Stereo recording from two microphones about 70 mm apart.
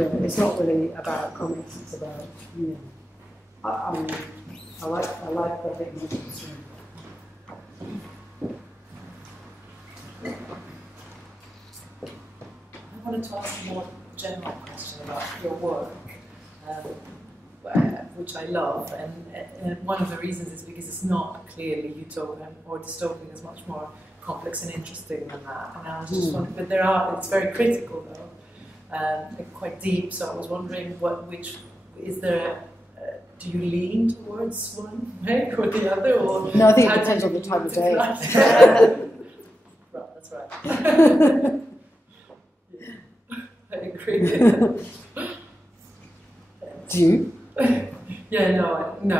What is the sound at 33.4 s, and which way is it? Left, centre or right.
A woman's voice, centre.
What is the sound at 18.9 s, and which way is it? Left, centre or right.
Speech, centre.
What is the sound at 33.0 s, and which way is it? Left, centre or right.
Whispering, right.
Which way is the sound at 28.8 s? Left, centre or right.
Centre.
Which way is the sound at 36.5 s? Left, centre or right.
Left.